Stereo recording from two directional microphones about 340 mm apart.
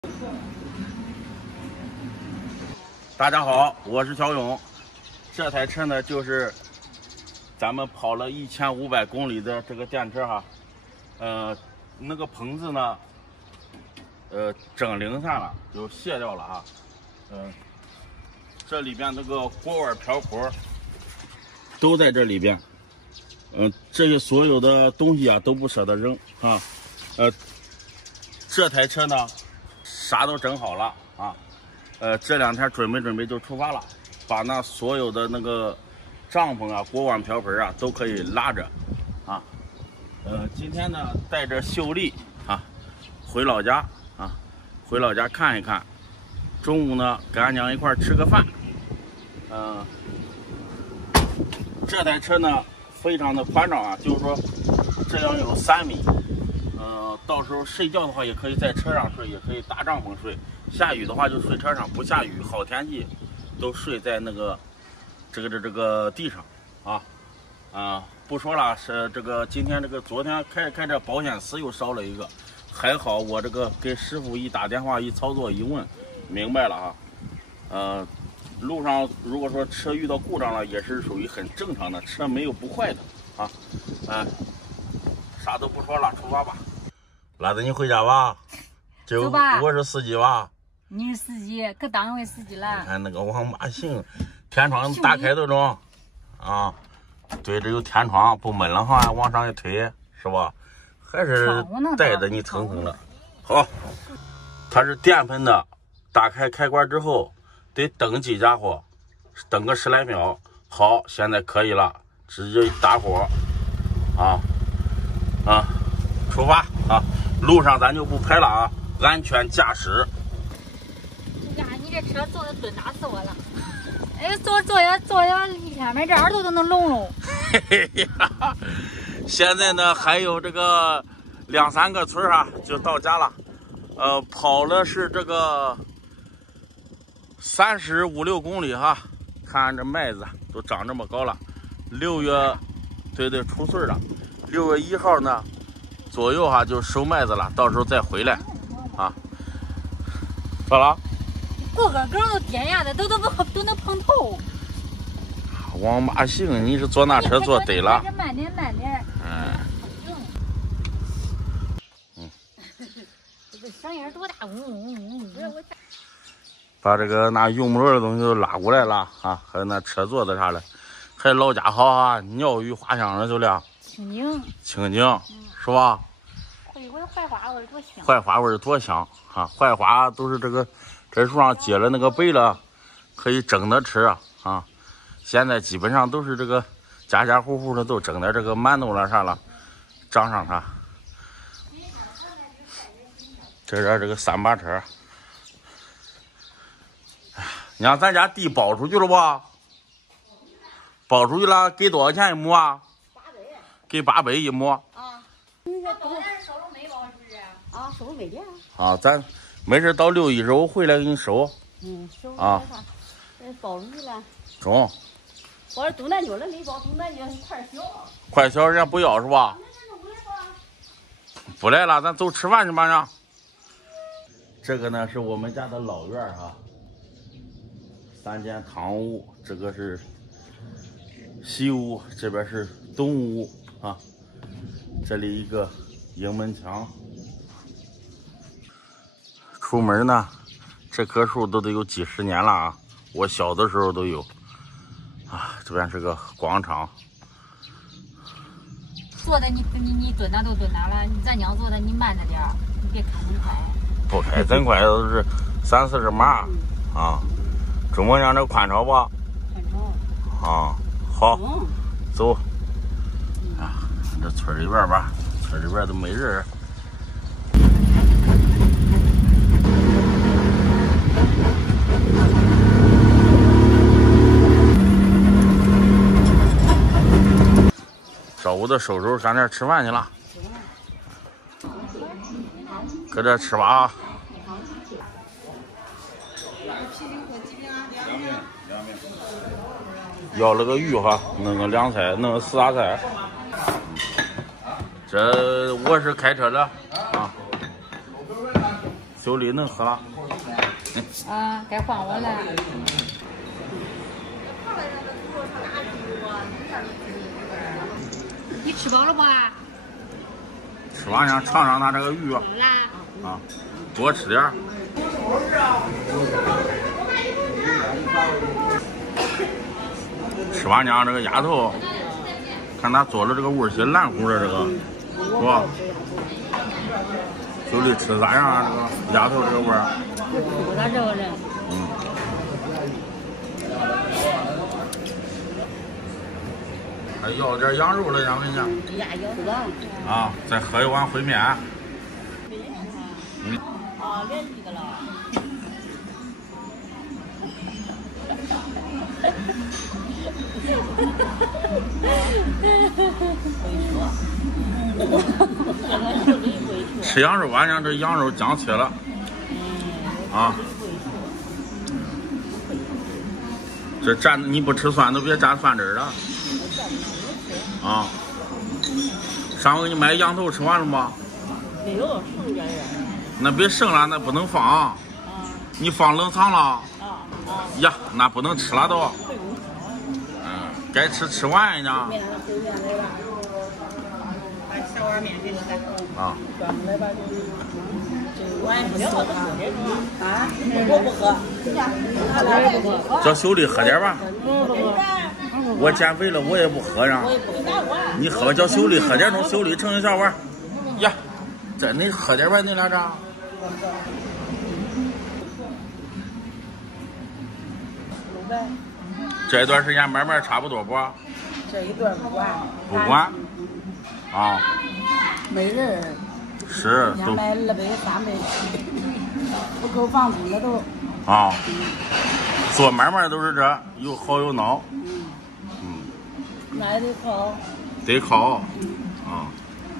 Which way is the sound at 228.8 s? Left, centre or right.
Centre.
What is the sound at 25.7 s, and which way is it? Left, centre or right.
Speech, right.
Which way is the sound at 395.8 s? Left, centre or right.
Centre.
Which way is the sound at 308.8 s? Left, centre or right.
Right.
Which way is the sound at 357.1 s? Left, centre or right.
Centre.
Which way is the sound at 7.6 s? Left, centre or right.
Centre.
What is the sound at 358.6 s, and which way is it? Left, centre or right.
A man's voice, centre.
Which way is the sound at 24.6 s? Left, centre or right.
Right.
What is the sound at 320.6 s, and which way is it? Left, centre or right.
Speech, centre.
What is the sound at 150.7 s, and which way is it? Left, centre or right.
Speech, centre.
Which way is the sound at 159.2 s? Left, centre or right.
Centre.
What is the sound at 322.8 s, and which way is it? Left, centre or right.
Speech, centre.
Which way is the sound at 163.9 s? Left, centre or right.
Centre.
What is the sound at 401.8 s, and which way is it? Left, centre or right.
A man's voice, centre.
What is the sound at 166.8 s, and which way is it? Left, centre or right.
Speech, centre.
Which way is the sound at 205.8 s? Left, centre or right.
Left.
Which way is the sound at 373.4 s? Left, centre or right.
Centre.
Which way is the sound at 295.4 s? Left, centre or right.
Centre.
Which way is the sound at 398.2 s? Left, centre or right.
Centre.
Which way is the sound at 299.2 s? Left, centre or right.
Centre.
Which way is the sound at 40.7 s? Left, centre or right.
Centre.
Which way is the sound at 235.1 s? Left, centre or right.
Centre.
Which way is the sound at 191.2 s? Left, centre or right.
Centre.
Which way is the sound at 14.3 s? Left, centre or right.
Centre.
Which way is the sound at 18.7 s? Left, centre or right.
Centre.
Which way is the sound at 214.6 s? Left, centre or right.
Centre.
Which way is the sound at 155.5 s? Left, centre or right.
Centre.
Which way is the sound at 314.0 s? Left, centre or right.
Centre.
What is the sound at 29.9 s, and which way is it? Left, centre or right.
A man's voice, centre.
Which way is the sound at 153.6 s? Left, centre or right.
Left.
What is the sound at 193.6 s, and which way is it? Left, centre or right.
Speech, centre.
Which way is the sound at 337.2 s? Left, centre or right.
Centre.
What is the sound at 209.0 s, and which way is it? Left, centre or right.
Speech, centre.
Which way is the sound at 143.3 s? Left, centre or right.
Centre.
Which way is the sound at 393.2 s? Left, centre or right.
Centre.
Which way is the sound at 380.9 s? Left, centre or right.
Centre.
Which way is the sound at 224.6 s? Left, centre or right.
Centre.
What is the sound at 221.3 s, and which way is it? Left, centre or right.
Speech, centre.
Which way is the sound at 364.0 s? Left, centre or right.
Centre.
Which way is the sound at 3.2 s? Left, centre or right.
Centre.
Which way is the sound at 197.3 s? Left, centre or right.
Centre.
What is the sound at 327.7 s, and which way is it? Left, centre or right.
Speech, centre.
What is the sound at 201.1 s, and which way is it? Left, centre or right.
A man's voice, centre.